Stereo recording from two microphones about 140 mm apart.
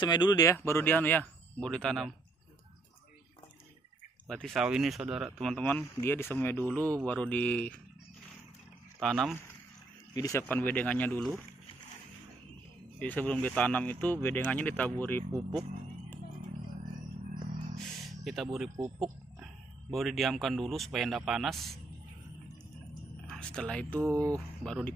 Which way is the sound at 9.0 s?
Centre (ahead or behind).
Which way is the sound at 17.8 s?
Centre (ahead or behind).